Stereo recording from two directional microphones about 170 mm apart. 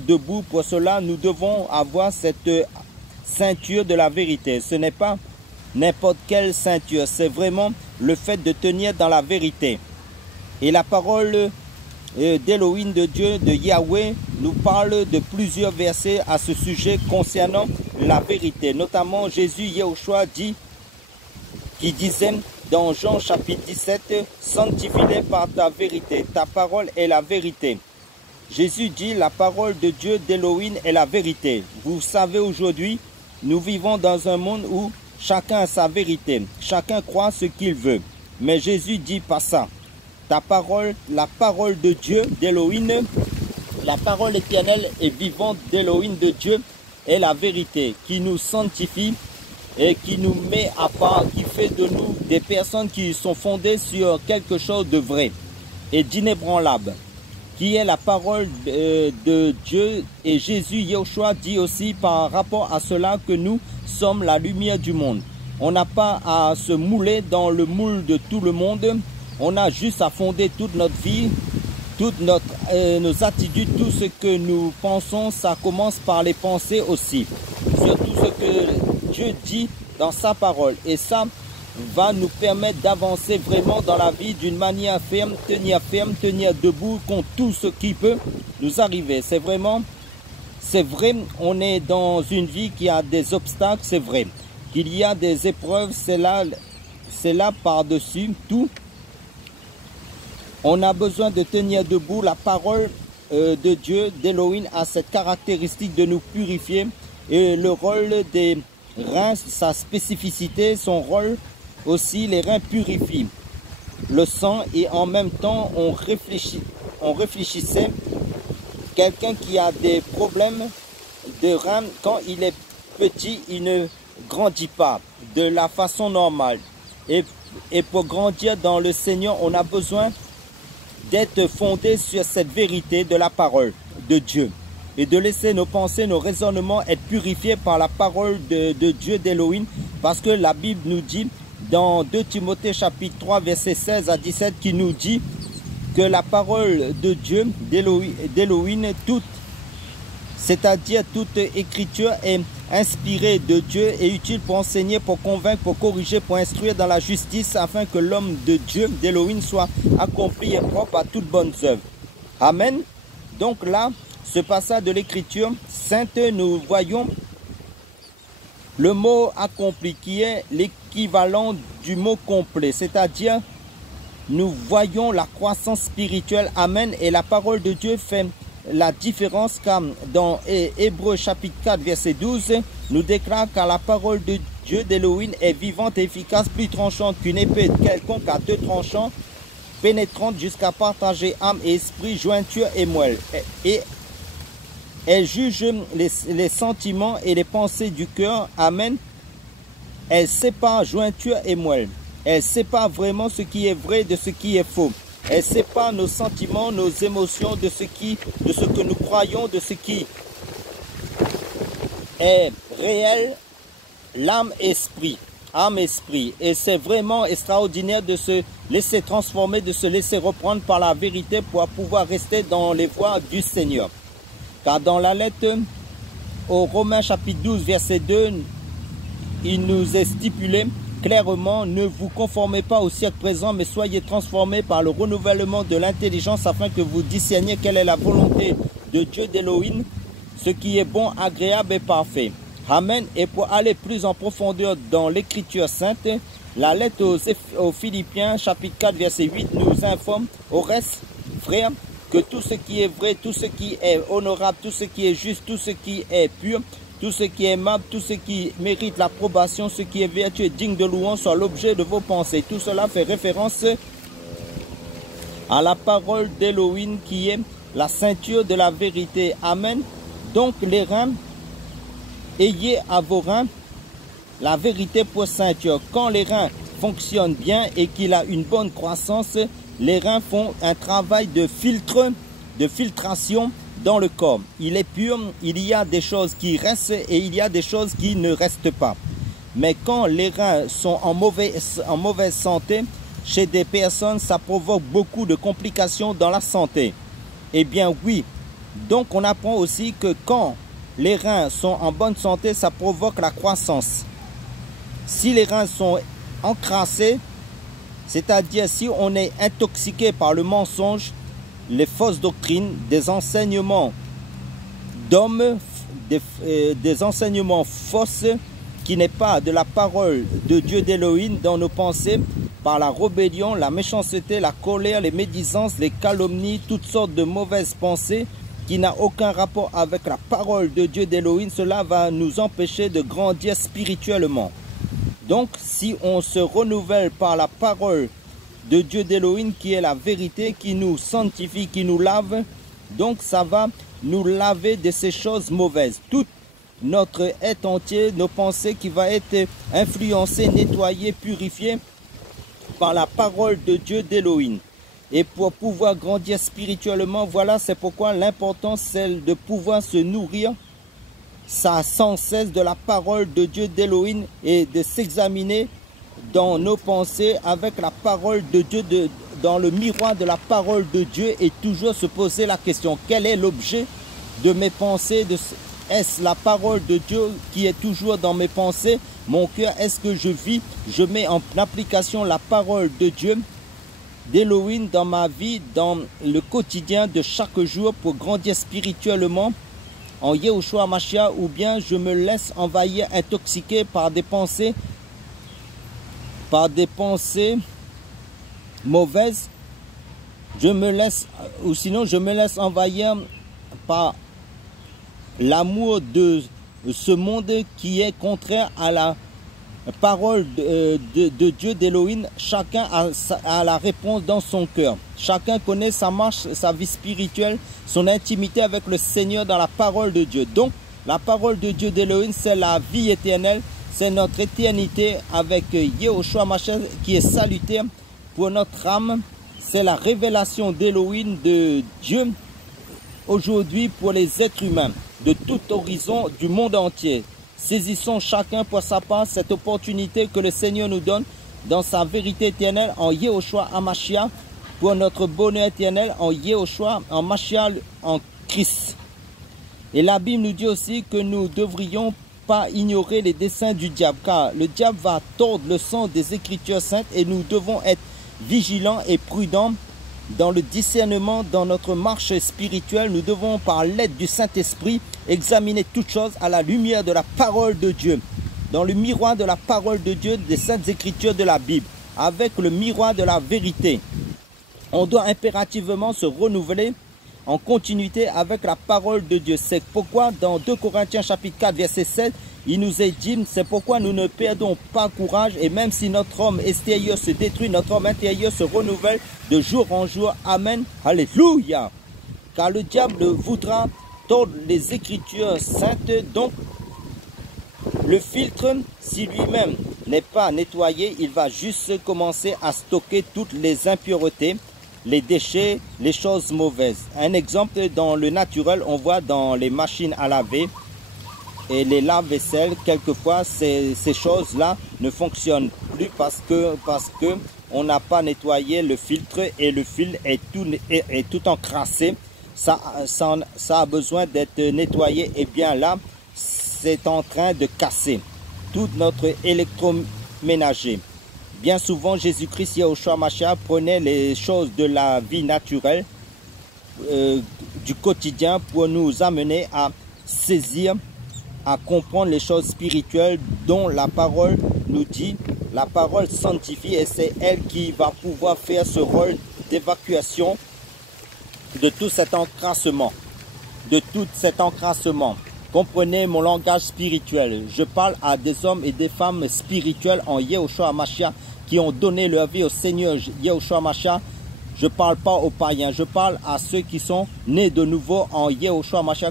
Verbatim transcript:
debout. Pour cela, nous devons avoir cette ceinture de la vérité. Ce n'est pas n'importe quelle ceinture, c'est vraiment le fait de tenir dans la vérité. Et la parole d'Élohim, de Dieu, de Yahweh, nous parle de plusieurs versets à ce sujet concernant la vérité. Notamment, Jésus, Yahushua, dit, qui disait dans Jean chapitre dix-sept, « Sanctifie-les par ta vérité, ta parole est la vérité. » Jésus dit, la parole de Dieu, d'Élohim, est la vérité. Vous savez, aujourd'hui, nous vivons dans un monde où chacun a sa vérité. Chacun croit ce qu'il veut. Mais Jésus dit pas ça. Ta parole, la parole de Dieu, d'Élohim, la parole éternelle et vivante d'Élohim, de Dieu, est la vérité qui nous sanctifie et qui nous met à part, qui fait de nous des personnes qui sont fondées sur quelque chose de vrai et d'inébranlable, qui est la parole de, de Dieu. Et Jésus, Yahushua, dit aussi par rapport à cela que nous sommes la lumière du monde. On n'a pas à se mouler dans le moule de tout le monde. On a juste à fonder toute notre vie, toutes notre, euh, nos attitudes, tout ce que nous pensons, ça commence par les pensées aussi. Surtout ce que Dieu dit dans sa parole. Et ça va nous permettre d'avancer vraiment dans la vie d'une manière ferme, tenir ferme, tenir debout contre tout ce qui peut nous arriver. C'est vraiment, c'est vrai, on est dans une vie qui a des obstacles, c'est vrai. Qu'il y a des épreuves, c'est là, c'est là par-dessus tout. On a besoin de tenir debout. La parole euh, de Dieu, d'Élohim, a cette caractéristique de nous purifier. Et le rôle des reins, sa spécificité, son rôle aussi, les reins purifient le sang. Et en même temps, on, réfléchit, on réfléchissait, quelqu'un qui a des problèmes de reins, quand il est petit, il ne grandit pas de la façon normale. Et, et pour grandir dans le Seigneur, on a besoin d'être fondé sur cette vérité de la parole de Dieu et de laisser nos pensées, nos raisonnements être purifiés par la parole de, de Dieu, d'Élohim, parce que la Bible nous dit dans deux Timothée chapitre trois verset seize à dix-sept qui nous dit que la parole de Dieu, d'Élohim, toute, c'est-à-dire toute écriture est inspirée de Dieu et utile pour enseigner, pour convaincre, pour corriger, pour instruire dans la justice, afin que l'homme de Dieu, d'Élohim, soit accompli et propre à toute bonne œuvre. Amen. Donc là, ce passage de l'écriture sainte, nous voyons Le mot accompli qui est l'équivalent du mot complet, c'est-à-dire nous voyons la croissance spirituelle. Amen. Et la parole de Dieu fait la différence car dans Hébreux chapitre quatre verset douze, nous déclare car la parole de Dieu d'Élohim est vivante et efficace, plus tranchante qu'une épée quelconque à deux tranchants, pénétrante jusqu'à partager âme et esprit, jointure et moelle. Et elle juge les, les sentiments et les pensées du cœur. Amen. Elle sépare jointure et moelle. Elle sépare vraiment ce qui est vrai de ce qui est faux. Elle sépare nos sentiments, nos émotions de ce, qui, de ce que nous croyons, de ce qui est réel, l'âme, esprit. Âme, esprit. Et c'est vraiment extraordinaire de se laisser transformer, de se laisser reprendre par la vérité pour pouvoir rester dans les voies du Seigneur. Car dans la lettre aux Romains chapitre douze verset deux, il nous est stipulé clairement, ne vous conformez pas au siècle présent, mais soyez transformés par le renouvellement de l'intelligence afin que vous discerniez quelle est la volonté de Dieu d'Élohim, ce qui est bon, agréable et parfait. Amen. Et pour aller plus en profondeur dans l'écriture sainte, la lettre aux, aux Philippiens chapitre quatre verset huit nous informe au reste, frères, que tout ce qui est vrai, tout ce qui est honorable, tout ce qui est juste, tout ce qui est pur, tout ce qui est aimable, tout ce qui mérite l'approbation, ce qui est vertueux, digne de louange, soit l'objet de vos pensées. Tout cela fait référence à la parole d'Élohim qui est la ceinture de la vérité. Amen. Donc les reins, ayez à vos reins la vérité pour ceinture. Quand les reins fonctionnent bien et qu'il a une bonne croissance, les reins font un travail de filtre, de filtration dans le corps. Il est pur, il y a des choses qui restent et il y a des choses qui ne restent pas. Mais quand les reins sont en mauvaise, en mauvaise santé, chez des personnes, ça provoque beaucoup de complications dans la santé. Eh bien oui, donc on apprend aussi que quand les reins sont en bonne santé, ça provoque la croissance. Si les reins sont encrassés, c'est-à-dire si on est intoxiqué par le mensonge, les fausses doctrines, des enseignements d'hommes, des, euh, des enseignements fausses qui n'est pas de la parole de Dieu d'Élohim dans nos pensées, par la rébellion, la méchanceté, la colère, les médisances, les calomnies, toutes sortes de mauvaises pensées qui n'a aucun rapport avec la parole de Dieu d'Élohim, cela va nous empêcher de grandir spirituellement. Donc, si on se renouvelle par la parole de Dieu d'Élohim, qui est la vérité, qui nous sanctifie, qui nous lave, donc ça va nous laver de ces choses mauvaises. Tout notre être entier, nos pensées qui va être influencées, nettoyées, purifiées par la parole de Dieu d'Élohim. Et pour pouvoir grandir spirituellement, voilà, c'est pourquoi l'important c'est de pouvoir se nourrir ça sans cesse de la parole de Dieu d'Élohim et de s'examiner dans nos pensées avec la parole de Dieu, de, dans le miroir de la parole de Dieu, et toujours se poser la question, quel est l'objet de mes pensées? Est-ce la parole de Dieu qui est toujours dans mes pensées? Mon cœur, est-ce que je vis, je mets en application la parole de Dieu d'Élohim dans ma vie, dans le quotidien de chaque jour pour grandir spirituellement en Yahushua Mashiach, ou bien je me laisse envahir, intoxiquer par des pensées, par des pensées mauvaises, je me laisse, ou sinon je me laisse envahir par l'amour de ce monde qui est contraire à la parole de, de, de Dieu d'Élohim. Chacun a, a la réponse dans son cœur. Chacun connaît sa marche, sa vie spirituelle, son intimité avec le Seigneur dans la parole de Dieu. Donc, la parole de Dieu d'Élohim, c'est la vie éternelle, c'est notre éternité avec Yahushua Mashiach qui est salutaire pour notre âme. C'est la révélation d'Élohim, de Dieu, aujourd'hui pour les êtres humains de tout horizon du monde entier. Saisissons chacun pour sa part cette opportunité que le Seigneur nous donne dans sa vérité éternelle en Yahushua HaMashiach, pour notre bonheur éternel en Yahushua, en Mashiach, en Christ. Et la Bible nous dit aussi que nous ne devrions pas ignorer les desseins du diable, car le diable va tordre le sens des Écritures saintes et nous devons être vigilants et prudents dans le discernement, dans notre marche spirituelle. Nous devons, par l'aide du Saint-Esprit, examiner toutes choses à la lumière de la parole de Dieu, dans le miroir de la parole de Dieu, des Saintes Écritures de la Bible, avec le miroir de la vérité. On doit impérativement se renouveler en continuité avec la parole de Dieu. C'est pourquoi dans deux Corinthiens chapitre quatre verset sept, il nous est dit, c'est pourquoi nous ne perdons pas courage, et même si notre homme extérieur se détruit, notre homme intérieur se renouvelle de jour en jour. Amen. Alléluia. Car le diable voudra tordre les Écritures saintes, donc le filtre, si lui-même n'est pas nettoyé, il va juste commencer à stocker toutes les impuretés, les déchets, les choses mauvaises. Un exemple dans le naturel, on voit dans les machines à laver et les lave-vaisselle, quelquefois ces, ces choses-là ne fonctionnent plus parce que, parce que on n'a pas nettoyé le filtre et le fil est tout, est, est tout encrassé. Ça, ça, ça a besoin d'être nettoyé, et bien là, c'est en train de casser tout notre électroménager. Bien souvent, Jésus-Christ, Yahushua Mashiach, prenait les choses de la vie naturelle, euh, du quotidien, pour nous amener à saisir, à comprendre les choses spirituelles dont la parole nous dit. La parole sanctifie, et c'est elle qui va pouvoir faire ce rôle d'évacuation de tout cet encrassement, de tout cet encrassement. Comprenez mon langage spirituel. Je parle à des hommes et des femmes spirituels en Yahushua HaMashiach qui ont donné leur vie au Seigneur Yahushua HaMashiach. Je ne parle pas aux païens, je parle à ceux qui sont nés de nouveau en Yahushua HaMashiach.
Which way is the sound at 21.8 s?
40° right (ahead or behind).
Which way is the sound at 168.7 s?
35° right (ahead or behind).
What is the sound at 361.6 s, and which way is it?
Speech, 40° right (ahead or behind).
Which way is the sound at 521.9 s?
35° right (ahead or behind).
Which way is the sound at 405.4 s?
35° right (ahead or behind).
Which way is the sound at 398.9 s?
35° right (ahead or behind).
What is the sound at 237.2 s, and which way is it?
Speech, 35° right (ahead or behind).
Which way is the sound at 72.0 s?
35° right (ahead or behind).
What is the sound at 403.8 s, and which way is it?
Speech, 35° right (ahead or behind).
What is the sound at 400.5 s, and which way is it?
A man's voice, 35° right (ahead or behind).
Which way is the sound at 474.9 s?
35° right (ahead or behind).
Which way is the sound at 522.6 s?
35° right (ahead or behind).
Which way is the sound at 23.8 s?
35° right (ahead or behind).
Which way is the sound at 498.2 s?
35° right (ahead or behind).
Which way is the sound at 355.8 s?
40° right (ahead or behind).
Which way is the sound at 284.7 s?
35° right (ahead or behind).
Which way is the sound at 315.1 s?
35° right (ahead or behind).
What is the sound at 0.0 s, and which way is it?
Speech, 35° right (ahead or behind).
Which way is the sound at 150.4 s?
35° right (ahead or behind).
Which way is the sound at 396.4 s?
35° right (ahead or behind).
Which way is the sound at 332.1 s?
35° right (ahead or behind).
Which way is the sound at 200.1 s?
35° right (ahead or behind).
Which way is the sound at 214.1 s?
30° right (ahead or behind).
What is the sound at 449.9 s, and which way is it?
Speech, 35° right (ahead or behind).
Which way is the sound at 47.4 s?
30° right (ahead or behind).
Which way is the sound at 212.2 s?
30° right (ahead or behind).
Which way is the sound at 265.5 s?
35° right (ahead or behind).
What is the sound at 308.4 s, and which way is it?
Speech, 35° right (ahead or behind).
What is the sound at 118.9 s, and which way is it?
Speech, 35° right (ahead or behind).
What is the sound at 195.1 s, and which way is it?
Speech, 40° right (ahead or behind).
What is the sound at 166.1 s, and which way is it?
Speech, 35° right (ahead or behind).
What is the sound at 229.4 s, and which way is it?
Speech, 35° right (ahead or behind).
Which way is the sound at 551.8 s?
30° right (ahead or behind).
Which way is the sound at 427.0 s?
35° right (ahead or behind).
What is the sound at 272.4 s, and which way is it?
Speech, 35° right (ahead or behind).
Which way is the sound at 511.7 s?
40° right (ahead or behind).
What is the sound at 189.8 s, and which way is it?
Speech, 40° right (ahead or behind).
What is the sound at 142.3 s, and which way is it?
Speech, 35° right (ahead or behind).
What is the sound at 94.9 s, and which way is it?
Speech, 35° right (ahead or behind).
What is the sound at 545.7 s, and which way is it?
Speech, 40° right (ahead or behind).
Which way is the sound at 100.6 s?
35° right (ahead or behind).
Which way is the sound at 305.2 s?
35° right (ahead or behind).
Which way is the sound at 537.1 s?
40° right (ahead or behind).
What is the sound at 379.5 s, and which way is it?
A man's voice, 35° right (ahead or behind).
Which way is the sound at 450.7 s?
35° right (ahead or behind).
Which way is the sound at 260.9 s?
35° right (ahead or behind).